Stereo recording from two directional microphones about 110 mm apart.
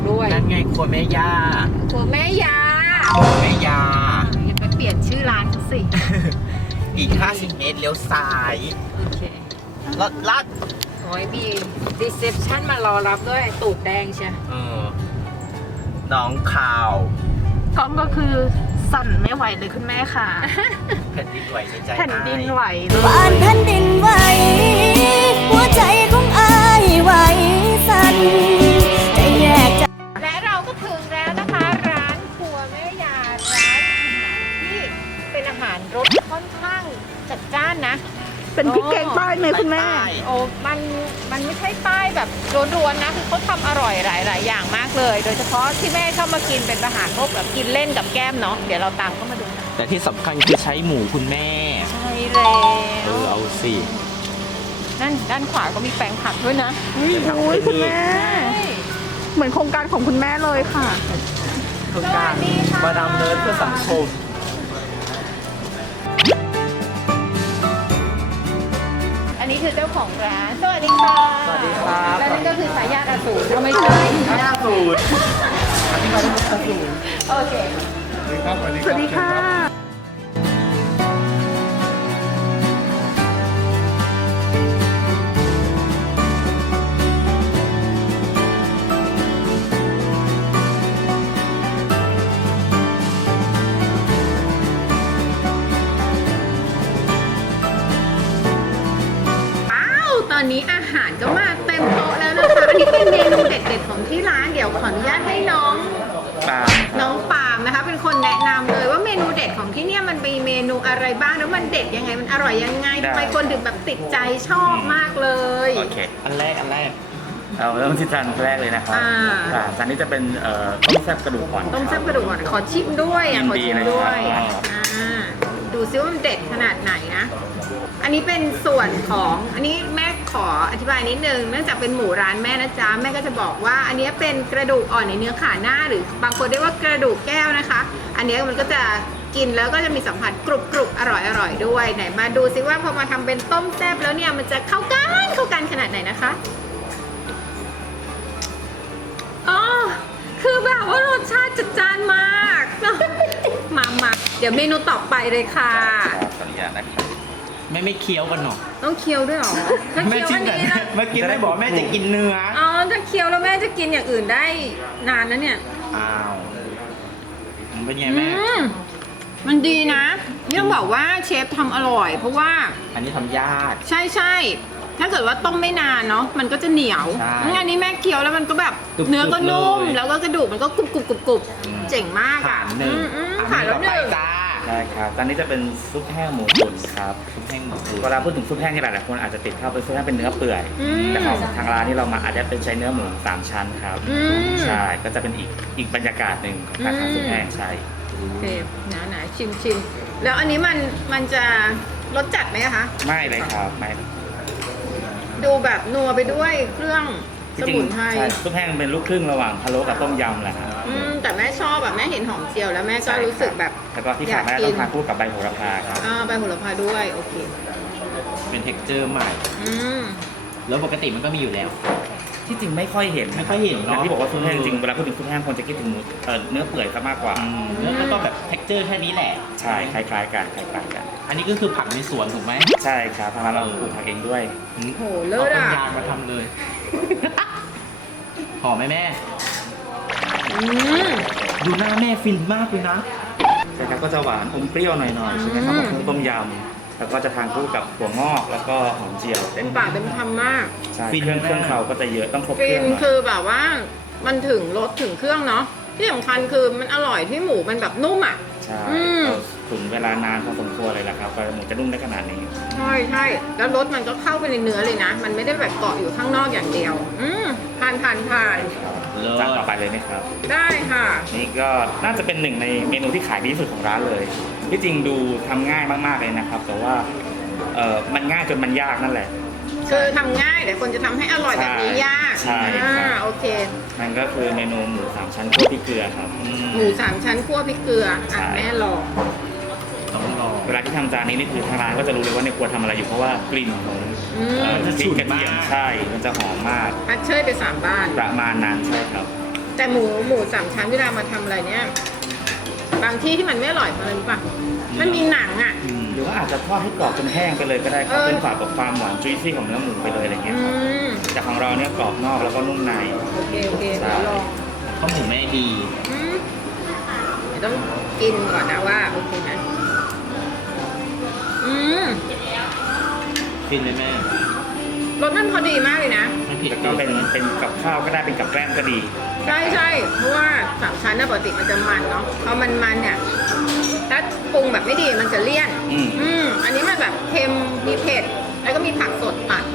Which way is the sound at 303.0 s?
5° left (ahead or behind).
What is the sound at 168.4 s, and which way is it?
A woman's voice, 10° left (ahead or behind).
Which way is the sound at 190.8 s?
10° left (ahead or behind).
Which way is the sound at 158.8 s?
10° left (ahead or behind).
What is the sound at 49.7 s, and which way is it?
Speech, 50° left (ahead or behind).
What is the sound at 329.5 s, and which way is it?
Speech, 10° left (ahead or behind).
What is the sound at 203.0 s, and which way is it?
Speech, 20° right (ahead or behind).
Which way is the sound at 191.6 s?
15° right (ahead or behind).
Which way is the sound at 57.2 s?
20° left (ahead or behind).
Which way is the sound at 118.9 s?
10° left (ahead or behind).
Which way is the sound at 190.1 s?
15° right (ahead or behind).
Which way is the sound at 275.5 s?
15° right (ahead or behind).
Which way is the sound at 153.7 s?
10° left (ahead or behind).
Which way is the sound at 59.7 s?
20° left (ahead or behind).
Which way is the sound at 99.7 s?
5° left (ahead or behind).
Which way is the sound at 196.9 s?
10° left (ahead or behind).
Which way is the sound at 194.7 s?
15° right (ahead or behind).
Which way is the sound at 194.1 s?
10° left (ahead or behind).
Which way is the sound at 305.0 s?
5° left (ahead or behind).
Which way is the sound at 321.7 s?
10° left (ahead or behind).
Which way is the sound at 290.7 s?
15° right (ahead or behind).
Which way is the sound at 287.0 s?
10° left (ahead or behind).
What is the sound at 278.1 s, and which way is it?
Speech, 15° right (ahead or behind).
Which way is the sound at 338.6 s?
10° left (ahead or behind).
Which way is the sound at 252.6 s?
10° left (ahead or behind).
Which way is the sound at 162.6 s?
10° left (ahead or behind).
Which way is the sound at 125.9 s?
5° left (ahead or behind).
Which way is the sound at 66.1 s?
Centre (ahead or behind).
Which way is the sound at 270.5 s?
5° left (ahead or behind).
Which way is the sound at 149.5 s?
10° left (ahead or behind).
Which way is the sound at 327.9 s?
20° right (ahead or behind).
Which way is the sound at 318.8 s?
5° left (ahead or behind).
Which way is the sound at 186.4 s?
Centre (ahead or behind).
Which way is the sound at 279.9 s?
10° left (ahead or behind).